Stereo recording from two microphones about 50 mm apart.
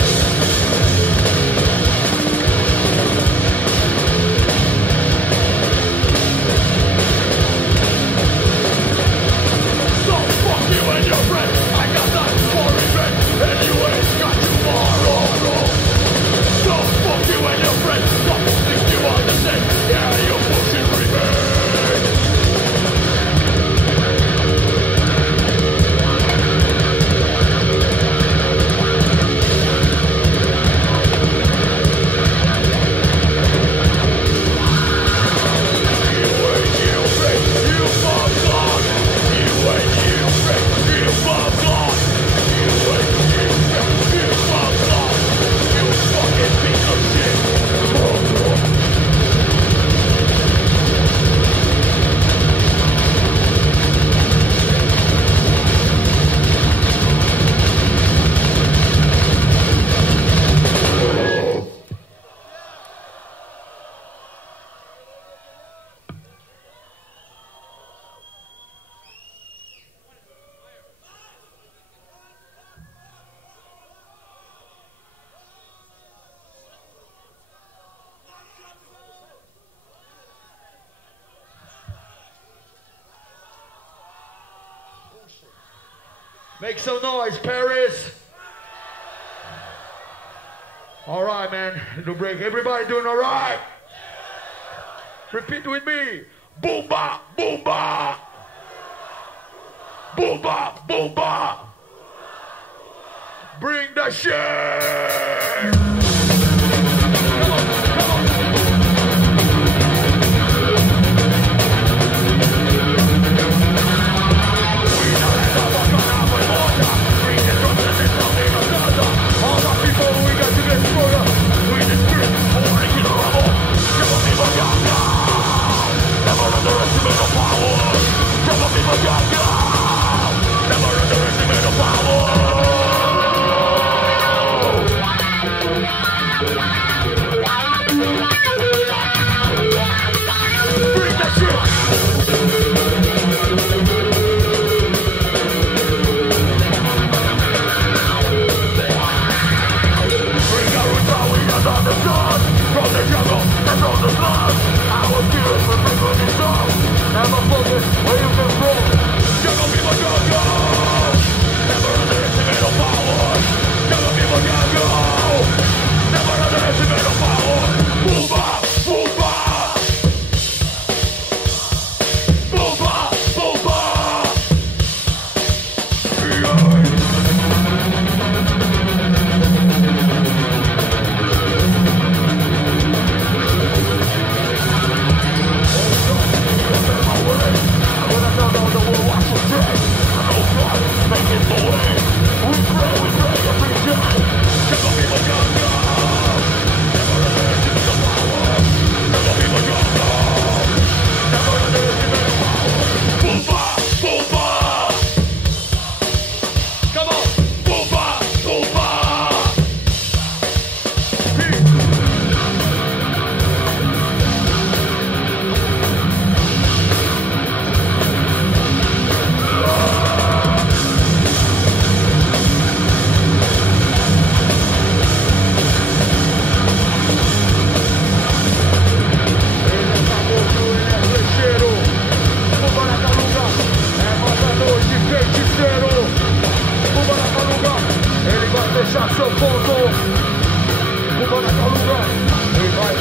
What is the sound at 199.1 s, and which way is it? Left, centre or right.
Music, left.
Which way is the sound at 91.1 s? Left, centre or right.
Left.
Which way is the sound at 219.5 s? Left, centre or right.
Left.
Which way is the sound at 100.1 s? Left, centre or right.
Left.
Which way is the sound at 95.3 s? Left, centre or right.
Left.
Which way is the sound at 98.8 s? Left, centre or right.
Left.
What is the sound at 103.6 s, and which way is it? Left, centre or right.
Music, left.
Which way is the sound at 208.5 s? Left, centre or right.
Left.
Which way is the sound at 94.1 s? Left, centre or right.
Left.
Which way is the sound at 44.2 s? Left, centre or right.
Left.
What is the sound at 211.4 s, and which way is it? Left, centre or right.
Music, left.